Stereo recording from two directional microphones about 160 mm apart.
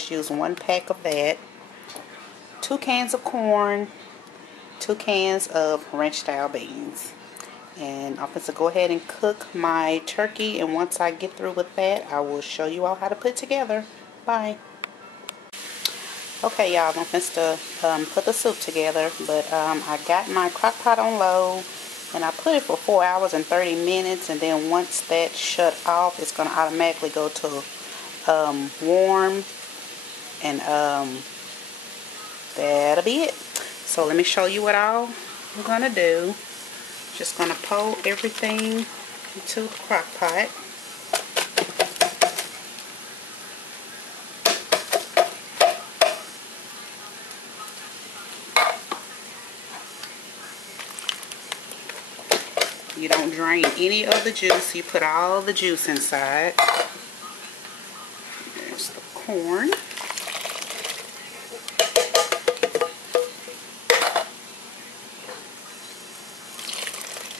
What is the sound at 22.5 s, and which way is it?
Speech, 5° right (ahead or behind).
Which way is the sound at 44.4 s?
10° left (ahead or behind).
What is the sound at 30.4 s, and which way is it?
Speech, 5° right (ahead or behind).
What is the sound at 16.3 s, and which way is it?
Speech, 5° right (ahead or behind).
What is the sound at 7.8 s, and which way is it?
Speech, centre (ahead or behind).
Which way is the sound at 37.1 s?
Centre (ahead or behind).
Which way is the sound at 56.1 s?
20° left (ahead or behind).